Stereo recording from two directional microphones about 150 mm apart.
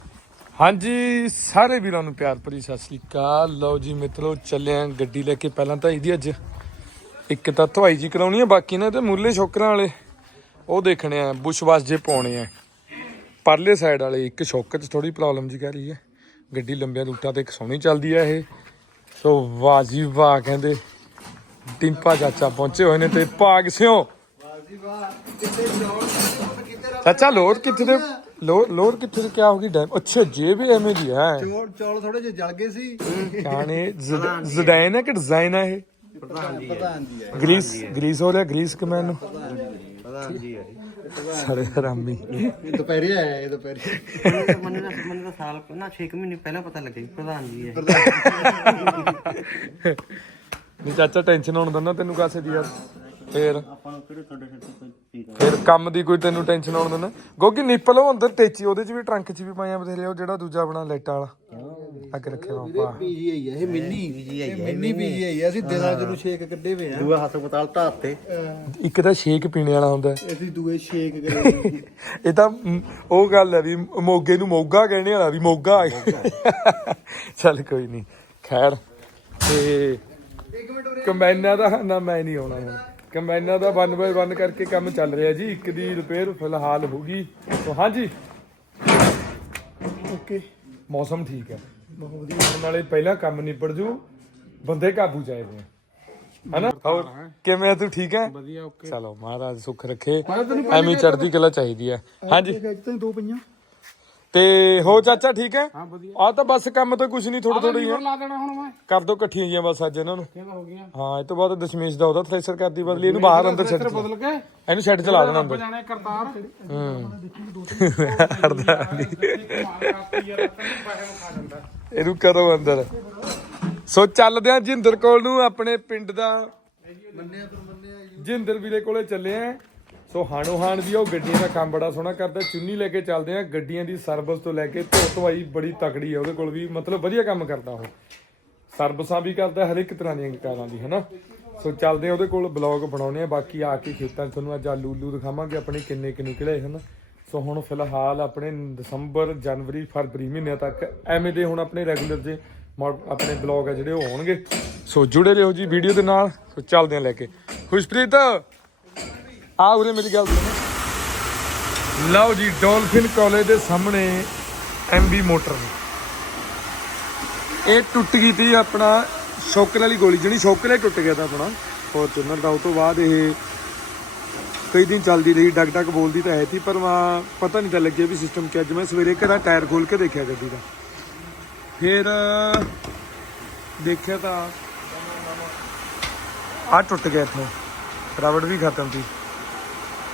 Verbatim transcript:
ਹਾਂਜੀ ਸਾਰੇ ਵੀਰਾਂ ਨੂੰ ਪਿਆਰ ਭਰੀ ਸਤਿ ਸ੍ਰੀ ਅਕਾਲ। ਲਓ ਜੀ ਮਿੱਤਰੋ ਚੱਲੇ ਆਂ ਗੱਡੀ ਲੈ ਕੇ। ਪਹਿਲਾਂ ਤਾਂ ਇਹਦੀ ਅੱਜ ਇੱਕ ਤਾਂ ਧਵਾਈ ਜੀ ਕਰਾਉਣੀ ਆ, ਬਾਕੀ ਨੇ ਤੇ ਮੂਲੇ ਸ਼ੋਕਰਾਂ ਵਾਲੇ ਉਹ ਦੇਖਣੇ ਆ, ਬੁਸ਼ ਵਾਸ਼ ਜੇ ਪਾਉਣੇ ਆ ਪਰਲੇ ਸਾਈਡ ਵਾਲੇ। ਇੱਕ ਸ਼ੋਕਰ 'ਚ ਥੋੜੀ ਪ੍ਰੋਬਲਮ ਜੀ ਕਹਿ ਰਹੀ ਹੈ। ਗੱਡੀ ਲੰਬਿਆਂ ਰੂਟਾਂ ਤੇ ਇੱਕ ਸੋਹਣੀ ਚੱਲਦੀ ਆ ਇਹ। ਸੋ ਵਾਹ ਜੀ ਵਾਹ ਕਹਿੰਦੇ ਟਿੰਪਾ ਚਾਚਾ ਪਹੁੰਚੇ ਹੋਏ ਨੇ ਤੇ ਭਾਗ ਸਿਓ ਚਾਚਾ। ਲੋਡ ਕਿੱਥੇ ਦੇ ਲੋਰ ਲੋਰ ਕਿੱਥੇ ਕਿਆ ਹੋਗੀ ਡੈਮ? ਅੱਛਾ ਜੇ ਵੀ ਐਵੇਂ ਦੀ ਹੈ। ਚੌਲ ਚੌਲ ਥੋੜੇ ਜਿਹੇ ਜਲ ਗਏ ਸੀ। ਕਾਣੇ ਜ਼ਡਾਈਨ ਹੈ ਕਿ ਡਿਜ਼ਾਈਨ ਹੈ ਇਹ? ਪ੍ਰਧਾਨ ਜੀ ਹੈ। ਗਰੀਸ ਗਰੀਸ ਹੋ ਰਿਹਾ ਗਰੀਸ ਕਿ ਮੈਨੂੰ ਪ੍ਰਧਾਨ ਜੀ ਹੈ ਸਾਰੇ ਹਰਾਮੀ। ਦੁਪਹਿਰੇ ਆਇਆ ਇਹ ਦੁਪਹਿਰੇ ਮੈਨੂੰ ਤਾਂ ਮੈਨੂੰ ਤਾਂ ਸਾਲ ਨਾ ਛੇ ਮਹੀਨੇ ਪਹਿਲਾਂ ਪਤਾ ਲੱਗਿਆ ਪ੍ਰਧਾਨ ਜੀ ਹੈ। ਨਹੀਂ ਚਾਚਾ ਟੈਨਸ਼ਨ ਹੋਣ ਦਿੰਦਾ ਤੈਨੂੰ ਕਾਸੇ ਦੀ ਯਾਰ। ਫੇਰ ਫਿਰ ਕੰਮ ਦੀ ਕੋਈ ਤੈਨੂੰ ਟੈਨਸ਼ਨ ਆਉਣ ਦਿੰਦਾ? ਗੋਗੀ ਨਿੱਪਲ ਉਹ ਅੰਦਰ ਟੇਚੀ ਉਹਦੇ ਚ ਵੀ ਟਰੰਕ ਚ ਵੀ ਪਾਇਆ ਬਥੇਰੇ। ਉਹ ਜਿਹੜਾ ਦੂਜਾ ਆਪਣਾ ਲਾਈਟਾਂ ਵਾਲਾ ਅੱਗੇ ਰੱਖਿਆ ਬਾਪਾ ਪੀਜੀਆਈ ਹੈ ਇਹ। ਮਿੰਨੀ ਪੀਜੀਆਈ ਮਿੰਨੀ ਪੀਜੀਆਈ ਅਸੀਂ ਦਿਨਾਂ ਚ ਨੂੰ ਛੇਕ ਕੱਢੇ ਹੋਏ ਆ। ਦੂਆ ਹਸਪਤਾਲ ਧਾਤੇ ਇੱਕ ਤਾਂ ਛੇਕ ਪੀਣੇ ਵਾਲਾ ਹੁੰਦਾ, ਅਸੀਂ ਦੂਏ ਛੇਕ ਕਰੇ। ਇਹ ਤਾਂ ਉਹ ਗੱਲ ਹੈ ਵੀ ਮੋਗੇ ਨੂੰ ਮੋਗਾ ਕਹਿਣੇ ਵਾਲਾ ਵੀ ਮੋਗਾ। ਚੱਲ ਕੋਈ ਨੀ ਖੈਰ। ਤੇ ਕੰਬਾਈਨਾਂ ਦਾ ਨਾ ਮੈਂ ਨਹੀਂ ਆਉਣਾ ਹੁਣ। ਕੰਬਾਈਨਾਂ ਦਾ ਵਨ ਬਾਏ ਵਨ ਕਰਕੇ ਕੰਮ ਚੱਲ ਰਿਹਾ ਜੀ। ਇੱਕ ਦੀ ਰਿਪੇਅਰ ਫਿਲਹਾਲ ਹੋ ਗਈ। ਹਾਂਜੀ ਓਕੇ ਮੌਸਮ ਠੀਕ ਹੈ ਬਹੁਤ ਵਧੀਆ। ਨਾਲੇ ਪਹਿਲਾਂ ਕੰਮ ਨਿਬੜ ਜੂ, ਬੰਦੇ ਕਾਬੂ ਚਾਹੀਦੇ ਆ ਹਨਾ। ਹੋਰ ਕਿਵੇਂ ਤੂੰ ਠੀਕ ਹੈ? ਵਧੀਆ ਓਕੇ। ਚਲੋ ਮਹਾਰਾਜ ਸੁੱਖ ਰੱਖੇ, ਐਵੇਂ ਚੜ੍ਹਦੀ ਕਲਾ ਚਾਹੀਦੀ ਆ। ਹਾਂਜੀ ਦੋ ਪਈਆਂ ਤੇ ਹੋ ਚਾਚਾ ਠੀਕ ਹੈ? ਆਹ ਤਾਂ ਬਸ ਕੰਮ ਤਾਂ ਕੁਛ ਨੀ, ਥੋੜਾ ਥੋੜਾ ਹੀ ਕਰ ਦੋ ਇਕੱਠੀਆਂ ਜੀਆਂ ਬਸ ਅੱਜ ਇਹਨਾਂ ਨੂੰ। ਹਾਂ ਇਹ ਤੋਂ ਬਾਅਦ ਦਸ਼ਮੇਸ਼ ਦਾ ਉਹਦਾ ਥ੍ਰੈਸ਼ਰ ਕਰਦੀ ਬਦਲੀ। ਇਹਨੂੰ ਬਾਹਰ ਅੰਦਰ ਛੱਡ ਇਹਨੂੰ ਛੱਡ ਚਲਾ ਦੇਣਾ ਅੰਦਰ। ਇਹਨੂੰ ਕਰੋ ਅੰਦਰ। ਸੋ ਚੱਲਦੇ ਆ ਜਿੰਦਰ ਕੋਲ ਨੂੰ, ਆਪਣੇ ਪਿੰਡ ਦਾ ਜਿੰਦਰ ਵੀਰੇ ਕੋਲੇ ਚੱਲੇ ਆ। ਸੋ ਹਾਣੋ ਹਾਣ ਵੀ ਉਹ ਗੱਡੀਆਂ ਦਾ ਕੰਮ ਬੜਾ ਸੋਹਣਾ ਕਰਦਾ। ਚੁੰਨੀ ਲੈ ਕੇ ਚੱਲਦੇ ਆ। ਗੱਡੀਆਂ ਦੀ ਸਰਵਿਸ ਤੋਂ ਲੈ ਕੇ ਧੋ ਧਵਾਈ ਬੜੀ ਤਕੜੀ ਆ ਉਹਦੇ ਕੋਲ ਵੀ, ਮਤਲਬ ਵਧੀਆ ਕੰਮ ਕਰਦਾ ਉਹ। ਸਰਵਿਸਾਂ ਵੀ ਕਰਦਾ ਹਰ ਇੱਕ ਤਰ੍ਹਾਂ ਦੀਆਂ ਕਾਰਾਂ ਦੀ ਹਨਾ। ਸੋ ਚੱਲਦੇ ਆ ਉਹਦੇ ਕੋਲ, ਬਲੌਗ ਬਣਾਉਣੇ ਆ। ਬਾਕੀ ਆ ਕੇ ਖੇਤਾਂ 'ਚ ਤੁਹਾਨੂੰ ਅੱਜ ਆਲੂ ਉਲੂ ਦਿਖਾਵਾਂਗੇ ਆਪਣੇ ਕਿੰਨੇ ਕਿ ਨਿਕਲੇ ਹਨ। ਸੋ ਹੁਣ ਫਿਲਹਾਲ ਆਪਣੇ ਦਸੰਬਰ ਜਨਵਰੀ ਫਰਵਰੀ ਮਹੀਨਿਆਂ ਤੱਕ ਐਵੇਂ ਦੇ ਹੁਣ ਆਪਣੇ ਰੈਗੂਲਰ ਜੇ ਆਪਣੇ ਬਲੌਗ ਆ ਜਿਹੜੇ ਉਹ ਆਉਣਗੇ। ਸੋ ਜੁੜੇ ਰਹੋ ਜੀ ਵੀਡੀਓ ਦੇ ਨਾਲ। ਸੋ ਚੱਲਦੇ ਆ ਲੈ ਕੇ। ਖੁਸ਼ਪ੍ਰੀਤ ਆ ਉਰੇ ਮੇਰੀ ਗੱਲ ਸੁਣੋ। ਲਓ ਜੀ ਡੋਲਫਿਨ ਕਾਲਜ ਦੇ ਸਾਹਮਣੇ ਐਮ ਬੀ ਮੋਟਰ ਇਹ ਟੁੱਟ ਗਈ ਤੀ ਆਪਣਾ ਸ਼ੋਕਰ ਵਾਲੀ ਗੋਲੀ, ਜਿਹੜੀ ਸ਼ੋਕਰ ਟੁੱਟ ਗਿਆ ਤਾਂ ਆਪਣਾ ਫੋਰਚੂਨਰ ਦਾ। ਉਹ ਤੋਂ ਬਾਅਦ ਇਹ ਕਈ ਦਿਨ ਚੱਲਦੀ ਰਹੀ, ਡਗ ਡਗ ਬੋਲਦੀ ਤਾਂ ਹੈ ਤੀ, ਪਰ ਮੈਂ ਪਤਾ ਨਹੀਂ ਤਾਂ ਲੱਗਿਆ ਵੀ ਸਿਸਟਮ ਕੀ। ਅੱਜ ਮੈਂ ਸਵੇਰੇ ਘਰਾਂ ਟਾਇਰ ਖੋਲ ਕੇ ਦੇਖਿਆ ਗੱਡੀ ਦਾ, ਫਿਰ ਦੇਖਿਆ ਤਾਂ ਆਹ ਟੁੱਟ ਗਿਆ ਇੱਥੋਂ, ਰਬੜ ਵੀ ਖਤਮ ਸੀ।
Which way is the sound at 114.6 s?
35° left (ahead or behind).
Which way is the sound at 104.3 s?
30° left (ahead or behind).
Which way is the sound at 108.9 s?
40° left (ahead or behind).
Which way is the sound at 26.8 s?
20° left (ahead or behind).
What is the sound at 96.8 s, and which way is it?
A man's voice, 20° left (ahead or behind).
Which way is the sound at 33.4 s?
25° left (ahead or behind).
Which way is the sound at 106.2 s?
40° left (ahead or behind).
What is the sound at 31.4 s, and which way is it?
A man's voice, 80° left.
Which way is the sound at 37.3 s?
20° left (ahead or behind).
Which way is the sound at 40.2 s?
25° left (ahead or behind).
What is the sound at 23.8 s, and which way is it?
Speech, 35° left (ahead or behind).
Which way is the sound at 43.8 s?
20° left (ahead or behind).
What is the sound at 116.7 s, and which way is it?
A man's voice, 30° left (ahead or behind).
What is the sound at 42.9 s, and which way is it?
Speech, 35° left (ahead or behind).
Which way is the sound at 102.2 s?
45° left (ahead or behind).